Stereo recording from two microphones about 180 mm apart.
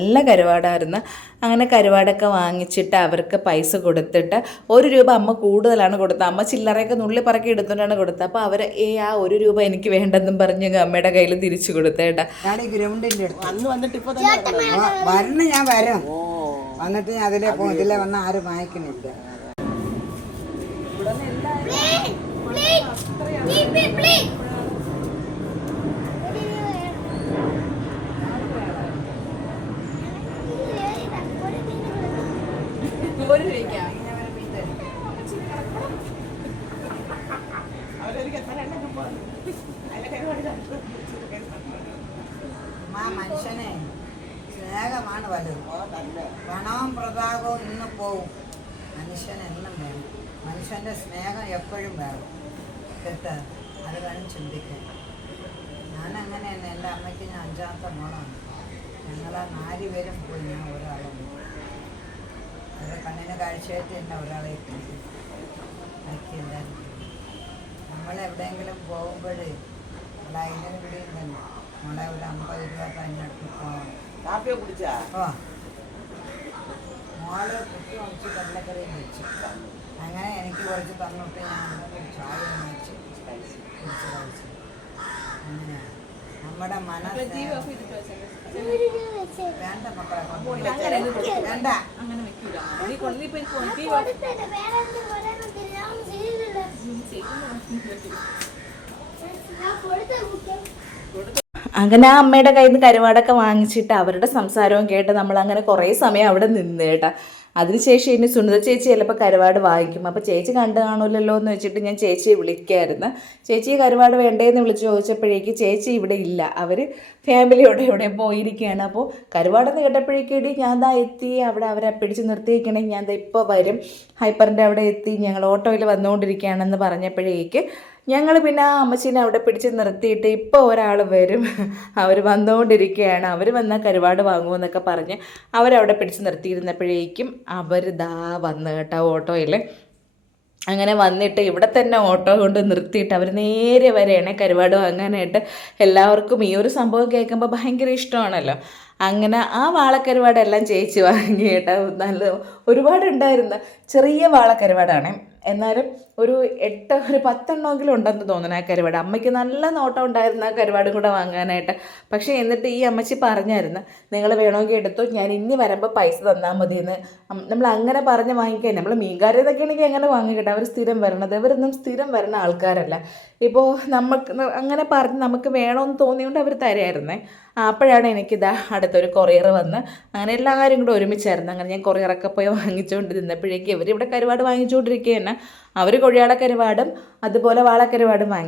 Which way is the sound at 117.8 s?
35° right (ahead or behind).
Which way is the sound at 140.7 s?
5° right (ahead or behind).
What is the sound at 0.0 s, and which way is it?
A woman's voice, centre (ahead or behind).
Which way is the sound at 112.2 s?
20° right (ahead or behind).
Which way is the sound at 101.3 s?
10° left (ahead or behind).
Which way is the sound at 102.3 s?
Centre (ahead or behind).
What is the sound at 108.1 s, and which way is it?
A woman's voice, 5° right (ahead or behind).